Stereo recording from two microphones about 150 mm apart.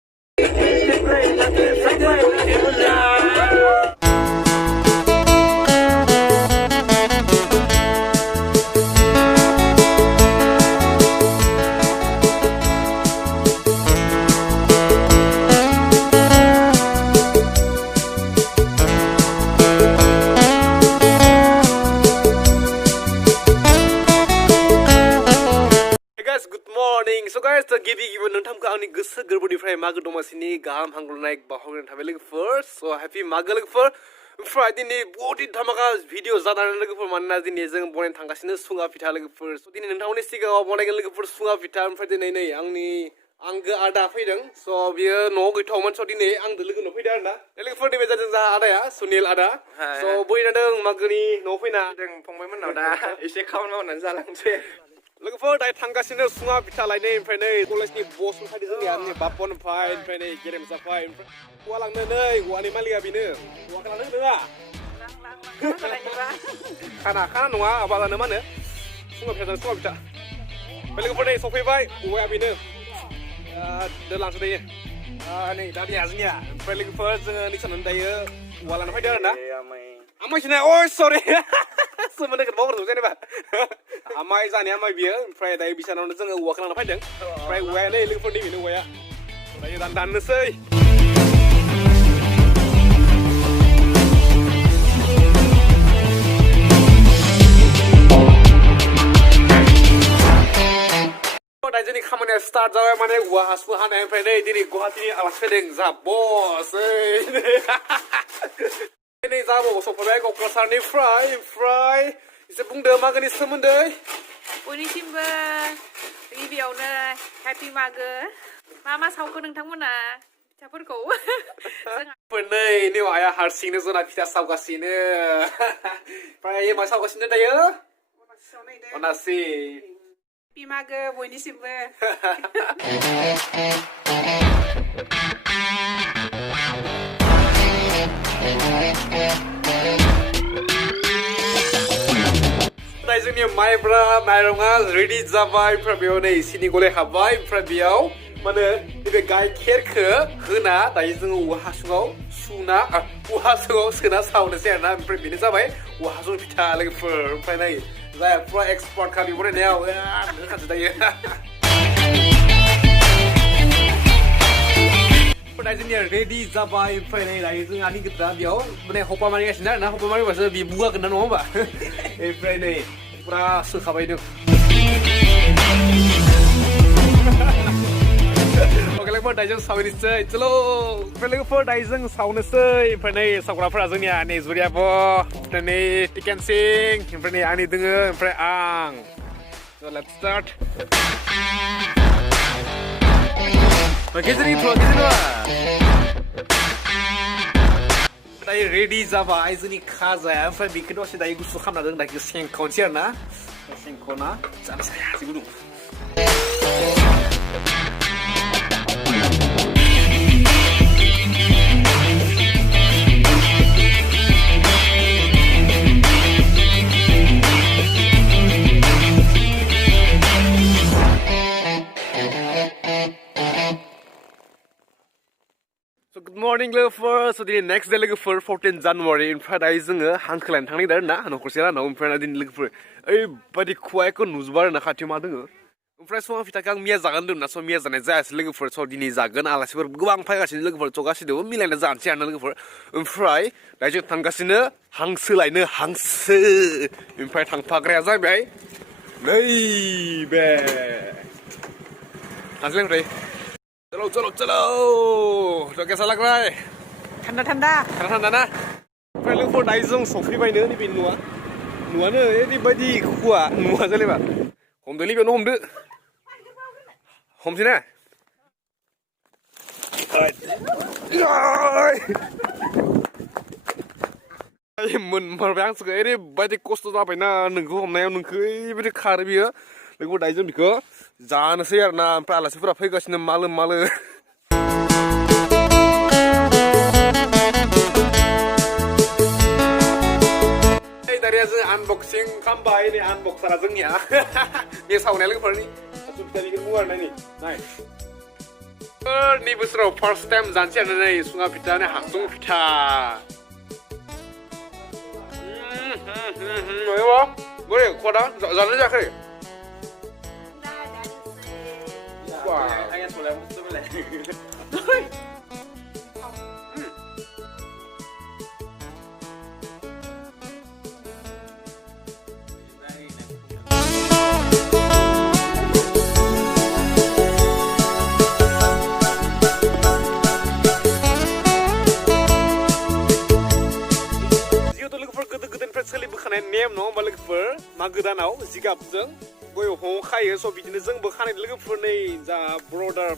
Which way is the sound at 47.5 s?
15° right (ahead or behind).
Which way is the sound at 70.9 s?
5° right (ahead or behind).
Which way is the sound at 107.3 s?
5° right (ahead or behind).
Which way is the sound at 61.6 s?
30° right (ahead or behind).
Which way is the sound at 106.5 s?
30° right (ahead or behind).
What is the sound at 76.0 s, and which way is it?
A man's voice, 25° right (ahead or behind).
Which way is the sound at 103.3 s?
30° right (ahead or behind).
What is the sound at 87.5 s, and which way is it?
Speech, 25° right (ahead or behind).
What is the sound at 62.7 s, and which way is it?
Speech, 55° right (ahead or behind).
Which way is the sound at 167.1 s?
25° right (ahead or behind).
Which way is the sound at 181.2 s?
10° left (ahead or behind).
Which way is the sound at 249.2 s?
25° right (ahead or behind).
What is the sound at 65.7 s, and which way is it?
Speech, centre (ahead or behind).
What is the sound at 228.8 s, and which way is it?
Speech, 10° left (ahead or behind).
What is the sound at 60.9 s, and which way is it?
A man's voice, 50° right (ahead or behind).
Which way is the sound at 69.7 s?
5° right (ahead or behind).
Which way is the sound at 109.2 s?
20° right (ahead or behind).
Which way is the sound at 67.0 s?
25° right (ahead or behind).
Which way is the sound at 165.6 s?
10° right (ahead or behind).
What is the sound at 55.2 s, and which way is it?
A man's voice, 5° right (ahead or behind).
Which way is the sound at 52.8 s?
30° left (ahead or behind).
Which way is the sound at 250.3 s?
75° right (ahead or behind).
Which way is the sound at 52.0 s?
5° left (ahead or behind).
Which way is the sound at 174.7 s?
Centre (ahead or behind).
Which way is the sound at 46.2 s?
40° right (ahead or behind).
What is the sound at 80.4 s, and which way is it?
A man's voice, 5° right (ahead or behind).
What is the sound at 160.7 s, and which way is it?
Speech, 10° right (ahead or behind).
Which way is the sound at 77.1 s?
30° right (ahead or behind).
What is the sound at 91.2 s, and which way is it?
Music, centre (ahead or behind).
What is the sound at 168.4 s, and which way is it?
Speech, 25° right (ahead or behind).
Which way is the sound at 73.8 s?
5° right (ahead or behind).